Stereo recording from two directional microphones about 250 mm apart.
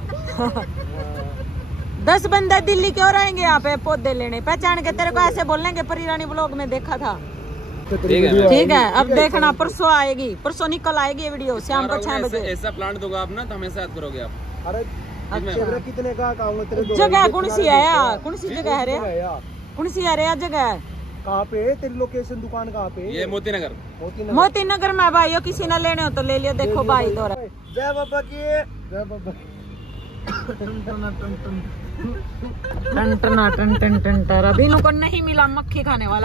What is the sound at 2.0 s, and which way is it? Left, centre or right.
Speech, centre.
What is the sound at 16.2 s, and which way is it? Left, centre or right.
Speech, left.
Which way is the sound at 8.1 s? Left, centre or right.
Centre.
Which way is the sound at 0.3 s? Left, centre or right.
Centre.